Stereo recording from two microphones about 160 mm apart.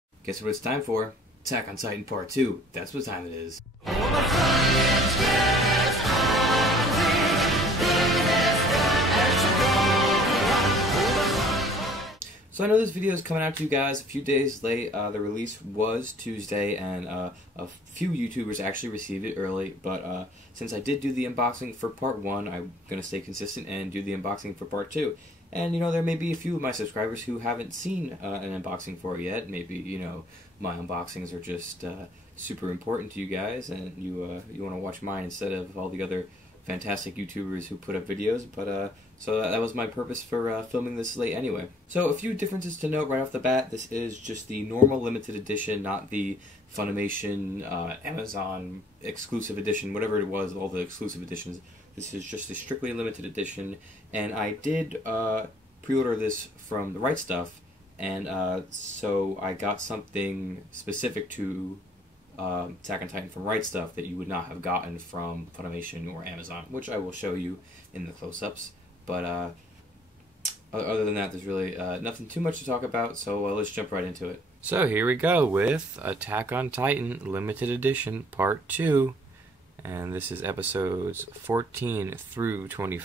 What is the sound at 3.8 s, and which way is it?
Music, centre (ahead or behind).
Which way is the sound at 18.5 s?
55° right (ahead or behind).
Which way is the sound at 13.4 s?
10° right (ahead or behind).